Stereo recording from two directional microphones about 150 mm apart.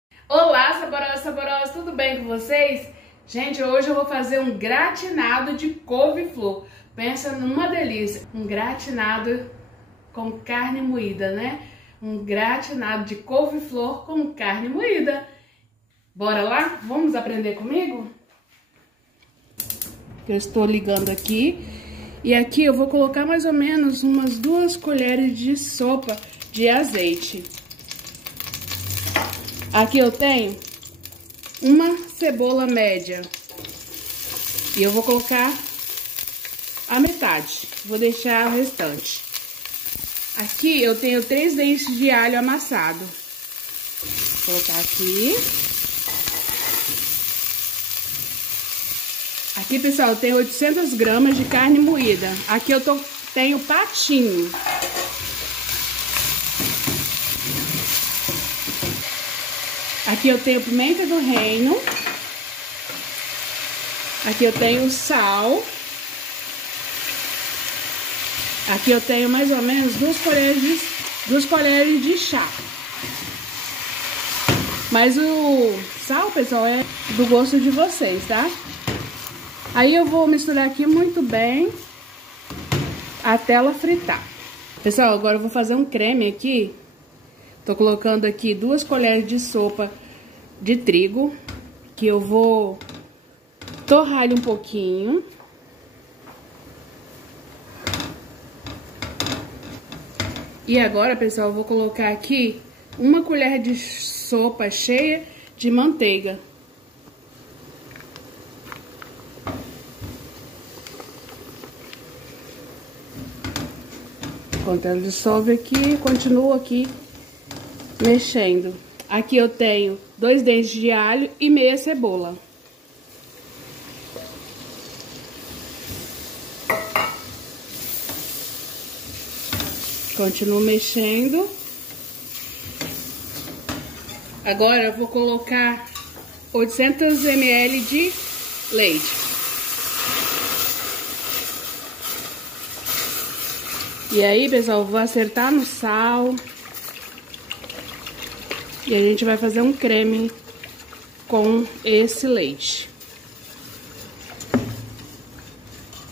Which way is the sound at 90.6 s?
65° right (ahead or behind).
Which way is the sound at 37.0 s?
45° right (ahead or behind).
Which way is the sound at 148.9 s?
45° right (ahead or behind).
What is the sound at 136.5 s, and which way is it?
Speech, 65° right (ahead or behind).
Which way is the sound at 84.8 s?
65° right (ahead or behind).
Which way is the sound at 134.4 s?
85° right.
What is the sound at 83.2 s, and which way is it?
Speech, 20° right (ahead or behind).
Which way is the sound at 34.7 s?
50° right (ahead or behind).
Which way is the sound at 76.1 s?
35° right (ahead or behind).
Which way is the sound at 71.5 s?
35° right (ahead or behind).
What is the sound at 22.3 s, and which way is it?
A woman's voice, 70° right (ahead or behind).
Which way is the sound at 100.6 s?
90° right.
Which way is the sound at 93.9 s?
50° right (ahead or behind).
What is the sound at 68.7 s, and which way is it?
A woman's voice, 50° right (ahead or behind).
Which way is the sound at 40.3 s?
80° right.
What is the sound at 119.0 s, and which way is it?
A woman's voice, 50° right (ahead or behind).